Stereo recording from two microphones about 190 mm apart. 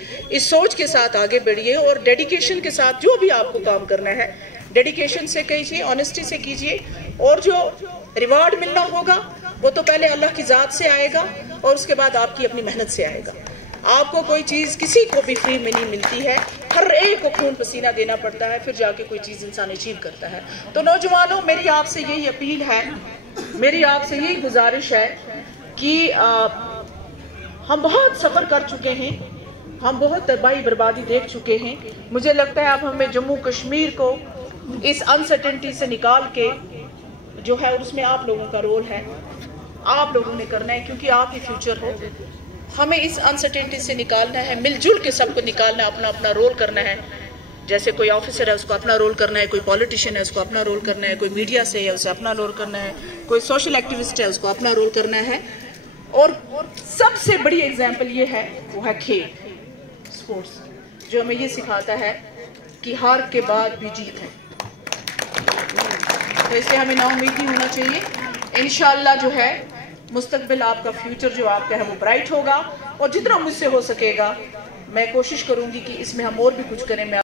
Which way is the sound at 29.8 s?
45° left (ahead or behind).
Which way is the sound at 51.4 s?
60° right (ahead or behind).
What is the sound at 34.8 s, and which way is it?
A woman's voice, 35° right (ahead or behind).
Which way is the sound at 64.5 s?
55° right (ahead or behind).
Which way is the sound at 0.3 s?
60° left (ahead or behind).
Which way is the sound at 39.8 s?
40° right (ahead or behind).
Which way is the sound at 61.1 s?
30° left (ahead or behind).